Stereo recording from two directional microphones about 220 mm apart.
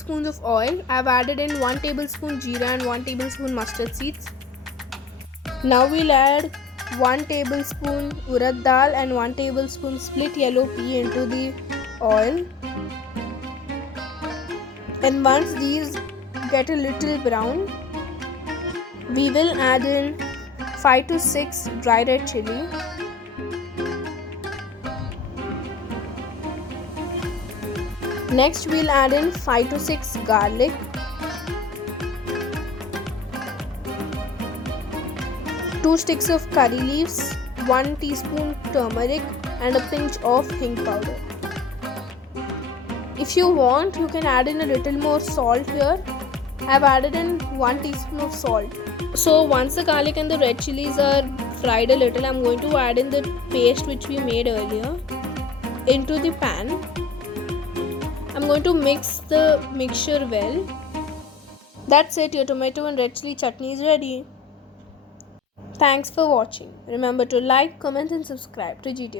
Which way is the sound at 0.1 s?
10° left (ahead or behind).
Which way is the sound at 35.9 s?
15° left (ahead or behind).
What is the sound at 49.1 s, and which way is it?
A woman's voice, 25° left (ahead or behind).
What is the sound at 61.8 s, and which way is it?
A woman's voice, 30° left (ahead or behind).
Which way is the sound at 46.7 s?
20° left (ahead or behind).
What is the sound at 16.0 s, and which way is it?
Music, centre (ahead or behind).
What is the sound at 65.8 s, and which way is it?
A woman's voice, 30° left (ahead or behind).